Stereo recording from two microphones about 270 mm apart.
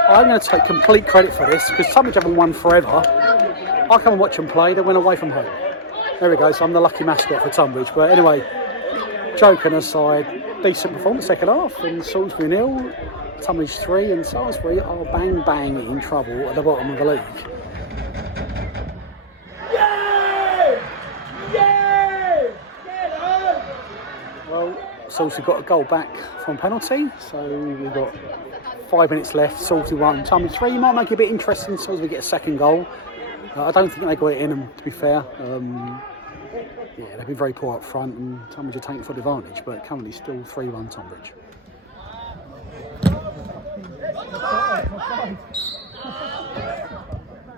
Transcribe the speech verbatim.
I'm going to take complete credit for this because Tunbridge haven't won forever. I come and watch them play. They went away from home. There we go. So I'm the lucky mascot for Tunbridge. But anyway, joking aside, decent performance second half. And Salisbury nil, Tunbridge three, and Salisbury are bang bang in trouble at the bottom of the league. Salisbury got a goal back from penalty, so we've got five minutes left. Salisbury one, Tunbridge three. Might make it a bit interesting. Salisbury get a second goal. Uh, I don't think they got it in them, to be fair. Um, yeah, they've been very poor up front, and Tunbridge are taking full advantage, but currently still three one Tunbridge.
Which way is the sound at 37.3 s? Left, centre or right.
Centre.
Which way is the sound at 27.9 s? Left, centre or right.
Left.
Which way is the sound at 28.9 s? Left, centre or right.
Centre.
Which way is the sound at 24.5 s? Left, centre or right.
Centre.